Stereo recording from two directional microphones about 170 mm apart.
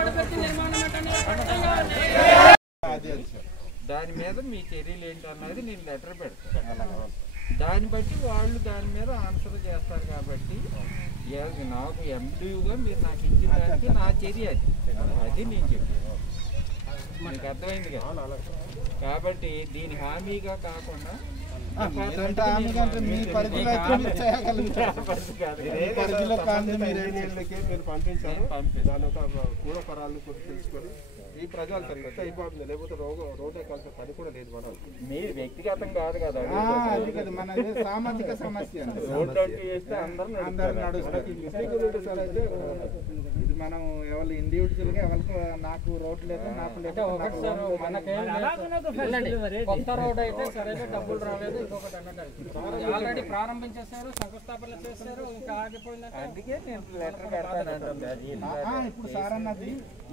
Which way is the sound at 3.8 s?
30° left (ahead or behind).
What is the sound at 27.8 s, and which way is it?
Speech, 35° left (ahead or behind).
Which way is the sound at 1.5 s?
75° left (ahead or behind).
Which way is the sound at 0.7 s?
30° left (ahead or behind).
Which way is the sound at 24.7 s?
35° left (ahead or behind).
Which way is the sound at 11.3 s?
30° left (ahead or behind).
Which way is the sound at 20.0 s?
30° left (ahead or behind).